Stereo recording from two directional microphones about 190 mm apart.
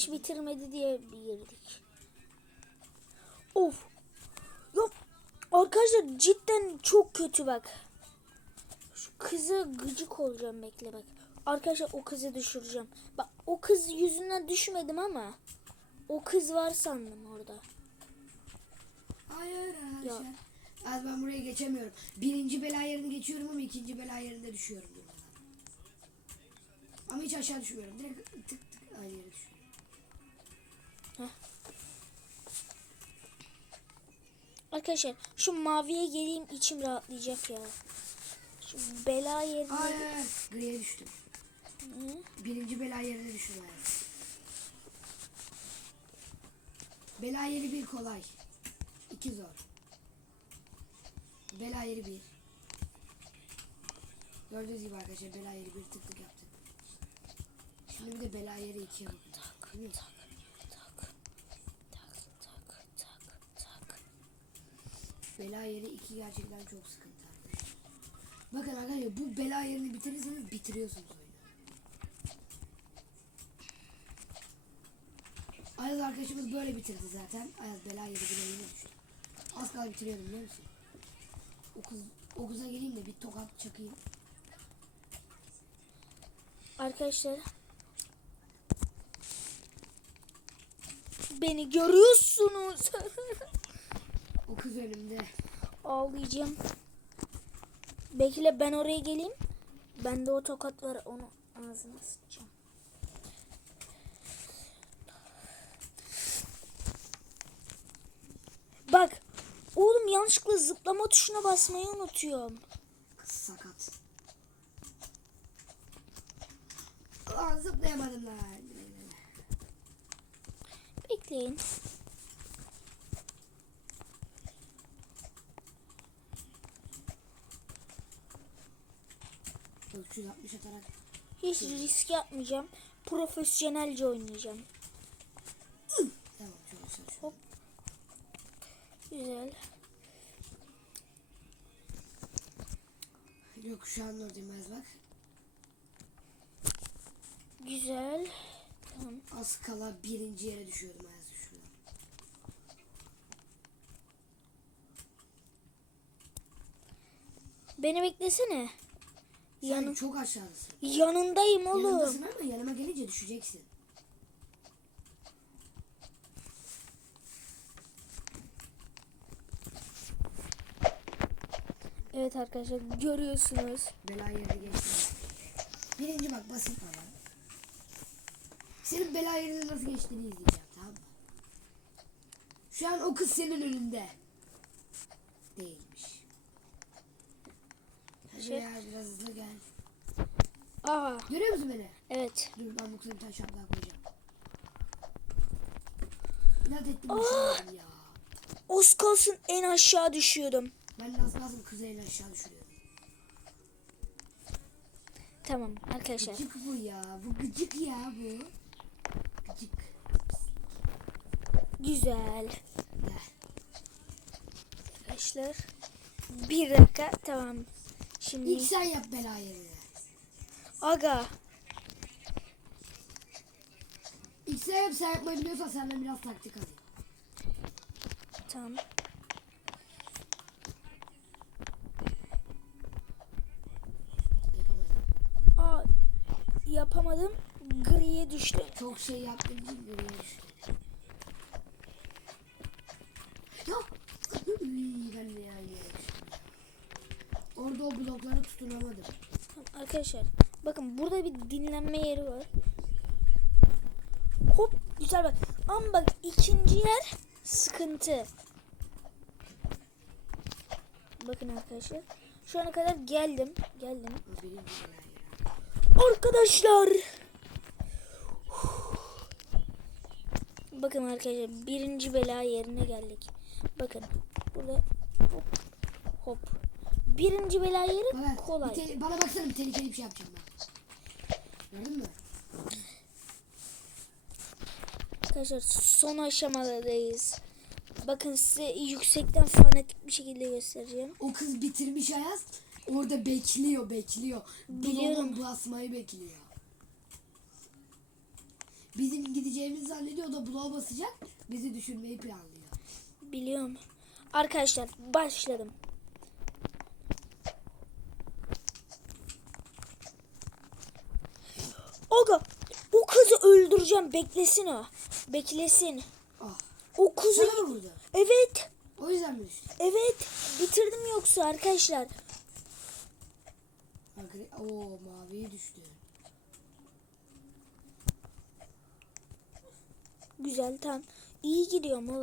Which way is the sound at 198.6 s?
Centre (ahead or behind).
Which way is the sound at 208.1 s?
5° right (ahead or behind).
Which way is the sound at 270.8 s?
Centre (ahead or behind).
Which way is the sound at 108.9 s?
40° left (ahead or behind).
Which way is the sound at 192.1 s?
Centre (ahead or behind).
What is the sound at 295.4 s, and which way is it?
A woman's voice, 30° right (ahead or behind).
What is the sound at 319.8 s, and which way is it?
Speech, centre (ahead or behind).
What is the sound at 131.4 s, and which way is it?
A child's voice, 5° left (ahead or behind).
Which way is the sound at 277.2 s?
10° right (ahead or behind).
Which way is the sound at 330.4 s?
10° left (ahead or behind).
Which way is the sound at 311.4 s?
5° left (ahead or behind).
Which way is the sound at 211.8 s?
10° right (ahead or behind).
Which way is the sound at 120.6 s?
5° left (ahead or behind).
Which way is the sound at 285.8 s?
Centre (ahead or behind).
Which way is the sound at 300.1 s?
30° right (ahead or behind).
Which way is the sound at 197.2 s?
Centre (ahead or behind).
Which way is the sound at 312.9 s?
5° left (ahead or behind).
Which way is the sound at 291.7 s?
30° right (ahead or behind).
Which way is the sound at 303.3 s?
Centre (ahead or behind).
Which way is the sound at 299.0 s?
30° right (ahead or behind).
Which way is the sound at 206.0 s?
5° left (ahead or behind).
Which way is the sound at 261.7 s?
10° right (ahead or behind).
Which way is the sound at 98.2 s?
5° left (ahead or behind).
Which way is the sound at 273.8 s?
Centre (ahead or behind).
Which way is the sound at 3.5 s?
5° left (ahead or behind).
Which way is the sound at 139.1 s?
5° left (ahead or behind).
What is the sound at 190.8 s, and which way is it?
Speech, centre (ahead or behind).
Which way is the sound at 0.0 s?
5° left (ahead or behind).